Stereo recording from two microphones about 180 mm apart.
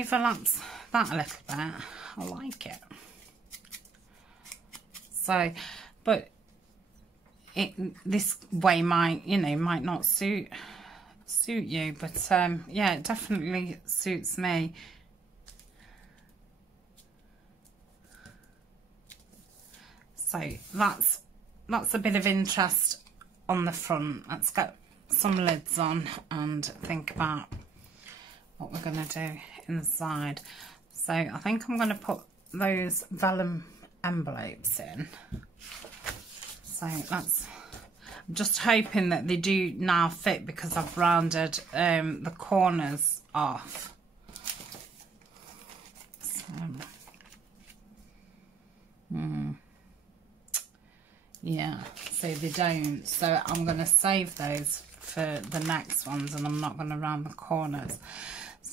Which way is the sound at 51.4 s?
20° right (ahead or behind).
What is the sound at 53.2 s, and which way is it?
Speech, 35° right (ahead or behind).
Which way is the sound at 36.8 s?
10° right (ahead or behind).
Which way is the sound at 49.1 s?
10° right (ahead or behind).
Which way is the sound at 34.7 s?
Centre (ahead or behind).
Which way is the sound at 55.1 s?
5° right (ahead or behind).